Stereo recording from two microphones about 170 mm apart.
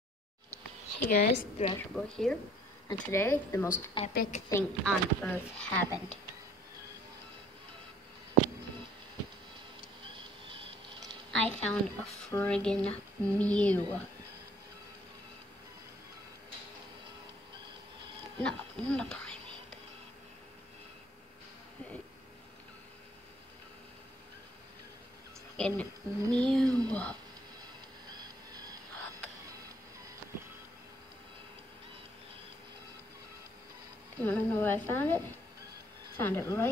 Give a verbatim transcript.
Hey guys, Thrasher Boy here, and today the most epic thing on earth happened. I found a friggin' Mew. No, not a primate. Friggin' Mew. You wanna know where I found it? Found it right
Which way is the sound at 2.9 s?
15° left (ahead or behind).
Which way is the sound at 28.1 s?
25° right (ahead or behind).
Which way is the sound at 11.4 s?
5° left (ahead or behind).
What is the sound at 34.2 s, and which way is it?
A woman's voice, 10° left (ahead or behind).